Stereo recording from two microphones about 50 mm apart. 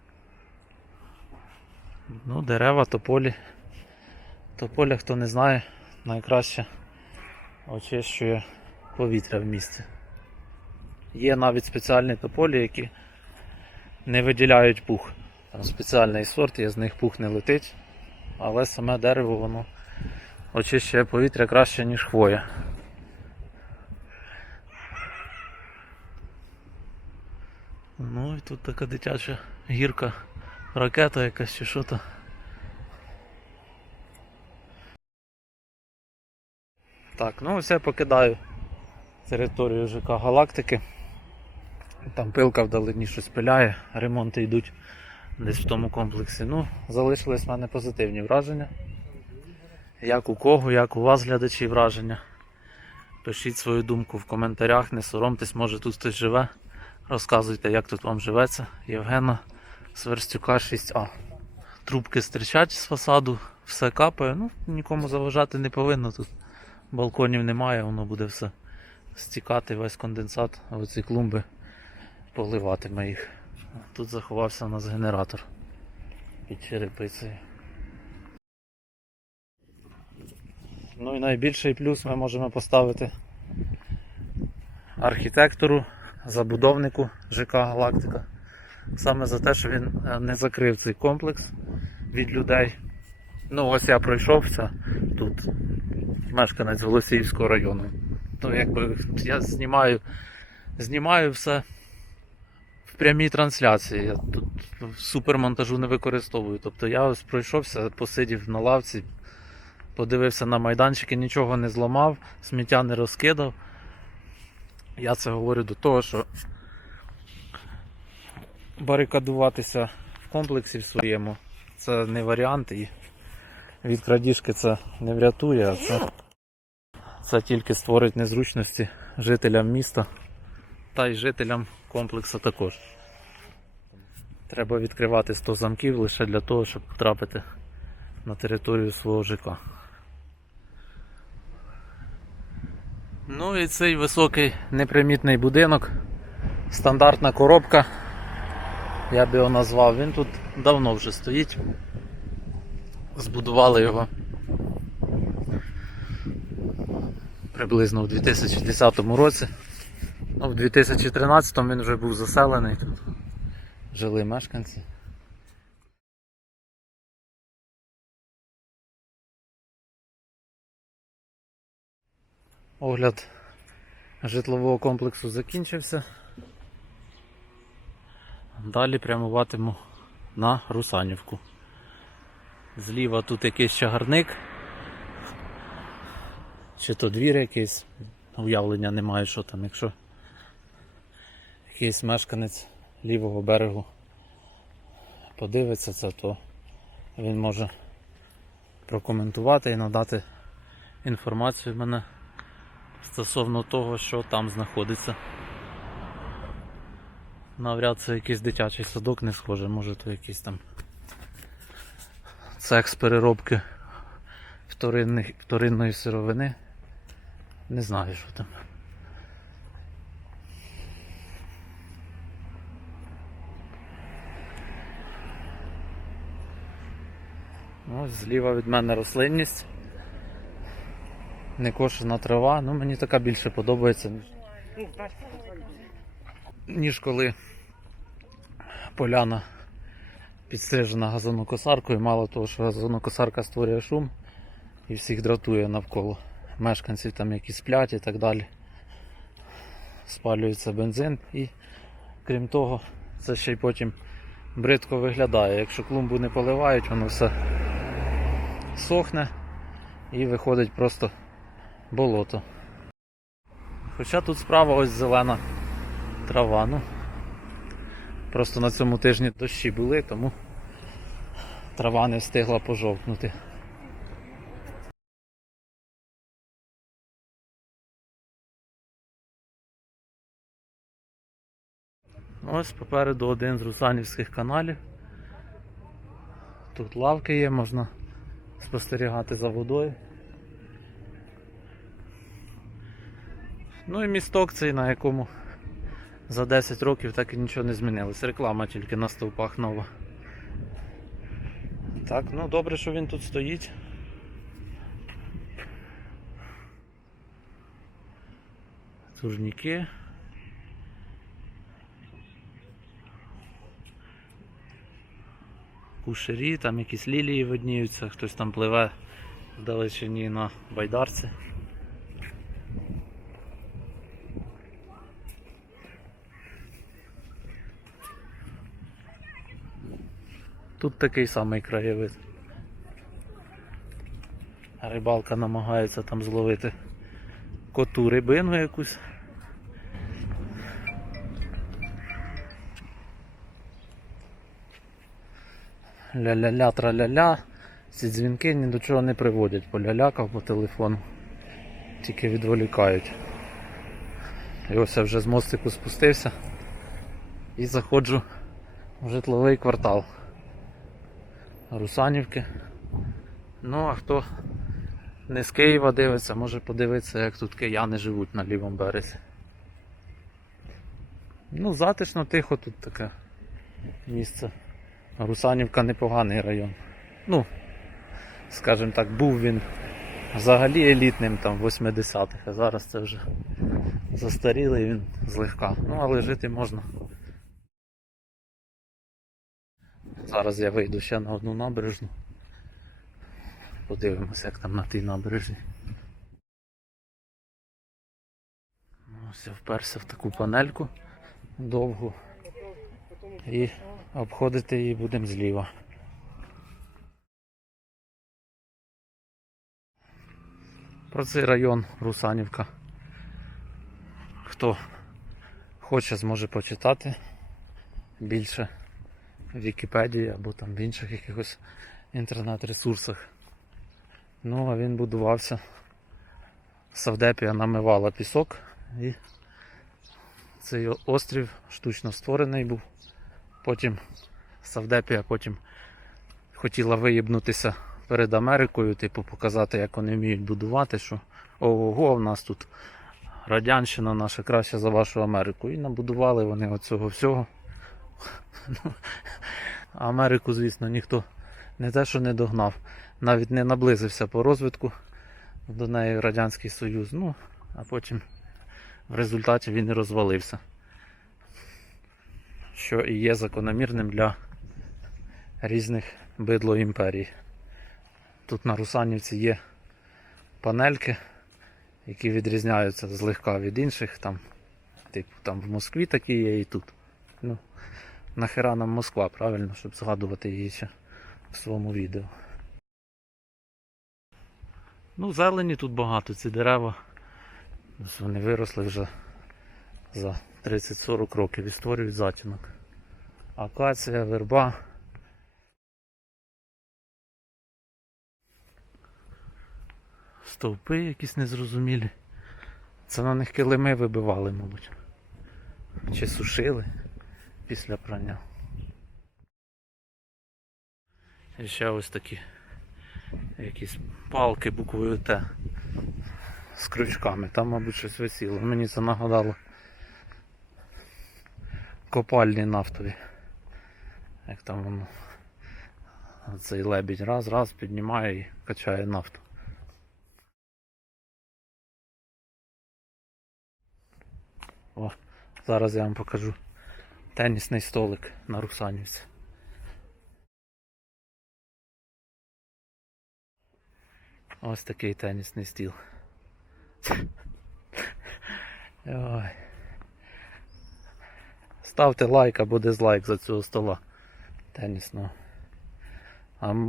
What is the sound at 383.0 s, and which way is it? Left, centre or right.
Speech, left.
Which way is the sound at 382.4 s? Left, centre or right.
Left.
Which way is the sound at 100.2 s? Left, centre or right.
Left.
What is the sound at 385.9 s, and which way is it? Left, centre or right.
Speech, left.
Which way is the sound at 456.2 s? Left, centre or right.
Left.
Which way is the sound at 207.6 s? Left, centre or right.
Left.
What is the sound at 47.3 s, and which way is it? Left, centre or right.
Speech, left.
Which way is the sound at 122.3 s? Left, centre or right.
Centre.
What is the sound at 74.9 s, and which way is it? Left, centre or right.
Speech, left.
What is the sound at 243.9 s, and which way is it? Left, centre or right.
Speech, left.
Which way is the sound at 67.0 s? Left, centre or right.
Left.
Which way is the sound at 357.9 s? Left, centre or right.
Left.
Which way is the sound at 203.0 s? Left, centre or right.
Left.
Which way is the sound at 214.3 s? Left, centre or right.
Centre.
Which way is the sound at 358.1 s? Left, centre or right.
Left.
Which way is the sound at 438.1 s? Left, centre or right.
Centre.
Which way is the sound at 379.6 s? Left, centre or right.
Right.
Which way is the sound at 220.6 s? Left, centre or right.
Left.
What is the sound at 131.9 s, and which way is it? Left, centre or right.
Speech, centre.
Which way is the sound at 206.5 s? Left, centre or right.
Centre.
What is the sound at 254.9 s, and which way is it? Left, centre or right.
Speech, left.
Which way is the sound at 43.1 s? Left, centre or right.
Left.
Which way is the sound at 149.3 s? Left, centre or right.
Left.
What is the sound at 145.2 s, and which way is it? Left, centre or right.
Speech, left.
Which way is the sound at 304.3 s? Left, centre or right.
Right.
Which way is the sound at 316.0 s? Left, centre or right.
Centre.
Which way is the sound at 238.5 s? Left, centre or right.
Left.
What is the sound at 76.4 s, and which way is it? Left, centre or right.
Speech, left.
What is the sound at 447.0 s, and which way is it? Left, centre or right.
Speech, centre.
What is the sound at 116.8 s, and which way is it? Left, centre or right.
Crow, left.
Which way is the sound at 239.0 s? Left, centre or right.
Left.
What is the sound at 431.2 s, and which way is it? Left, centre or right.
Speech, centre.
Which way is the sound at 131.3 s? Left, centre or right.
Left.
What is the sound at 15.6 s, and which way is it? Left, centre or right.
Speech, left.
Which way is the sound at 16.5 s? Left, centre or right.
Centre.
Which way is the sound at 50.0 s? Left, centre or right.
Left.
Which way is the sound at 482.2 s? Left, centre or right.
Left.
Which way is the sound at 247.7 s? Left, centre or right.
Left.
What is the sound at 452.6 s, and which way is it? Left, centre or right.
Speech, left.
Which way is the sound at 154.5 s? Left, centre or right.
Centre.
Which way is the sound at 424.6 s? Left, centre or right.
Left.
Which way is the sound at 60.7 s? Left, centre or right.
Left.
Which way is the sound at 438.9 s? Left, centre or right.
Left.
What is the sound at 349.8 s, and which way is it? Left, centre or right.
Speech, left.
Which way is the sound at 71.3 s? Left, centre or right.
Left.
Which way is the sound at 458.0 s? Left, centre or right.
Left.